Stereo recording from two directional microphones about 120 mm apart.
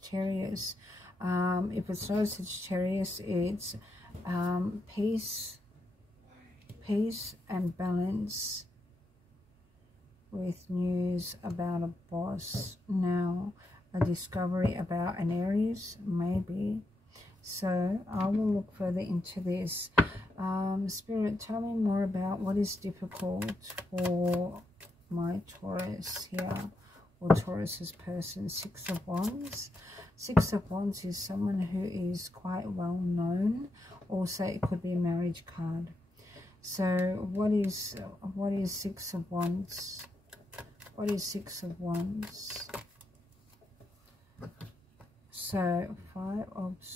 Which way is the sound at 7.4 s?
25° right (ahead or behind).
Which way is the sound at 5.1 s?
55° right (ahead or behind).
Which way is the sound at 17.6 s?
25° right (ahead or behind).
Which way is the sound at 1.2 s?
25° right (ahead or behind).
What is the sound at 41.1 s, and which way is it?
Speech, 30° right (ahead or behind).